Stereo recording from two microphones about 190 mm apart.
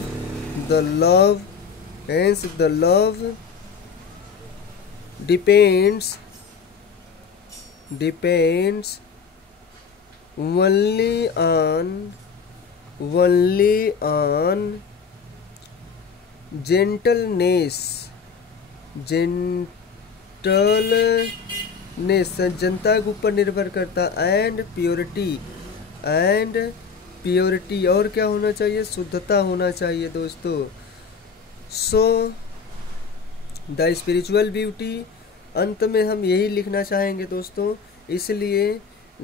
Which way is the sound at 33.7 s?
60° left (ahead or behind).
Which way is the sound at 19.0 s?
60° left (ahead or behind).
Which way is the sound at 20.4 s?
60° left (ahead or behind).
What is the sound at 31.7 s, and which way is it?
Speech, 55° left (ahead or behind).